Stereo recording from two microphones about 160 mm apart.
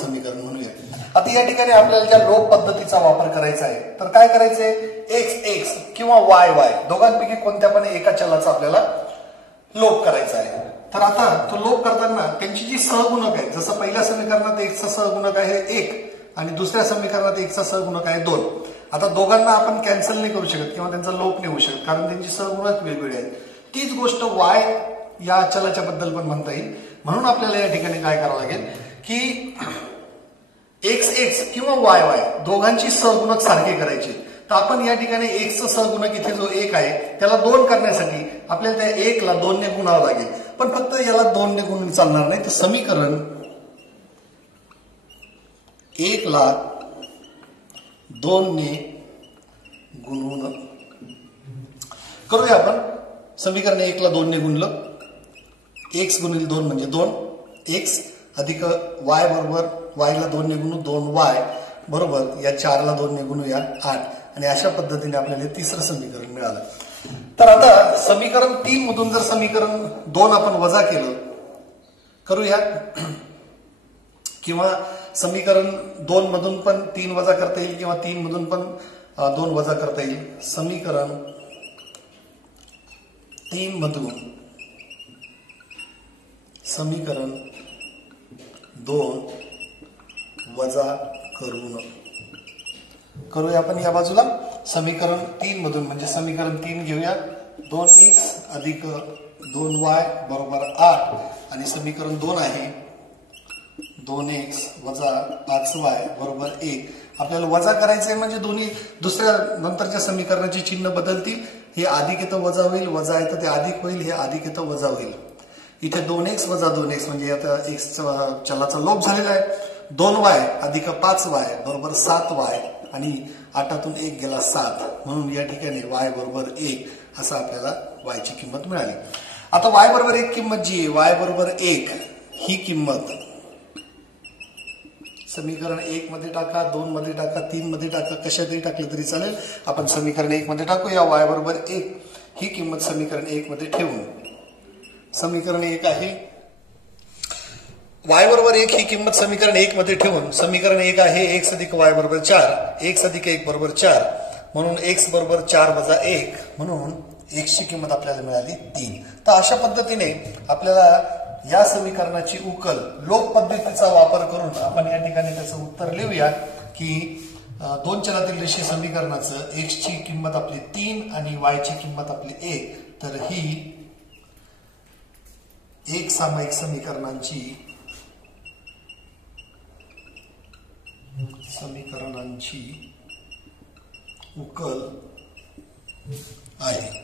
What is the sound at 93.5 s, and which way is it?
A man's voice, 20° left (ahead or behind).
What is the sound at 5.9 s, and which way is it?
A man's voice, 20° left (ahead or behind).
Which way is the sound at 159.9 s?
55° left (ahead or behind).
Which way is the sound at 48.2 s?
30° left (ahead or behind).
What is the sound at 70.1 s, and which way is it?
A man's voice, 20° left (ahead or behind).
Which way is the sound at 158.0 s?
20° left (ahead or behind).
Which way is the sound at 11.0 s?
10° left (ahead or behind).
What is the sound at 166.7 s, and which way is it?
A man's voice, 20° left (ahead or behind).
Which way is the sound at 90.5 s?
15° left (ahead or behind).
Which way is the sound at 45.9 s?
30° left (ahead or behind).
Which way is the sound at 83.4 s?
20° left (ahead or behind).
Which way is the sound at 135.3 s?
5° left (ahead or behind).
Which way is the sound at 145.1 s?
20° left (ahead or behind).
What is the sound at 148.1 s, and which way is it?
A man's voice, 75° left (ahead or behind).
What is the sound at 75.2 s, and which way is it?
A man's voice, 20° left (ahead or behind).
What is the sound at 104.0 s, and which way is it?
A man's voice, 30° left (ahead or behind).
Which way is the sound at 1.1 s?
40° left (ahead or behind).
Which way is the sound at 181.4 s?
15° left (ahead or behind).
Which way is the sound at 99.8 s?
25° left (ahead or behind).